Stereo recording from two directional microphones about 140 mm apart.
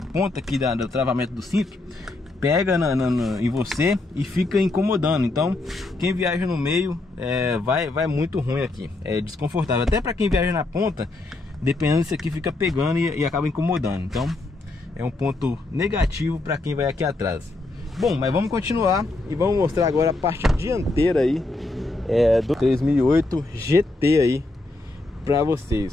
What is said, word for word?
ponta aqui da, do travamento do cinto pega na, na, na, em você e fica incomodando. Então quem viaja no meio é, vai, vai muito ruim aqui, é desconfortável. Até para quem viaja na ponta, dependendo disso aqui, fica pegando e, e acaba incomodando. Então é um ponto negativo para quem vai aqui atrás. Bom, mas vamos continuar e vamos mostrar agora a parte dianteira aí é, do três mil e oito G T aí para vocês.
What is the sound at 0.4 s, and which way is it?
Speech, centre (ahead or behind).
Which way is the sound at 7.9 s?
20° right (ahead or behind).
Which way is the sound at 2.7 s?
20° right (ahead or behind).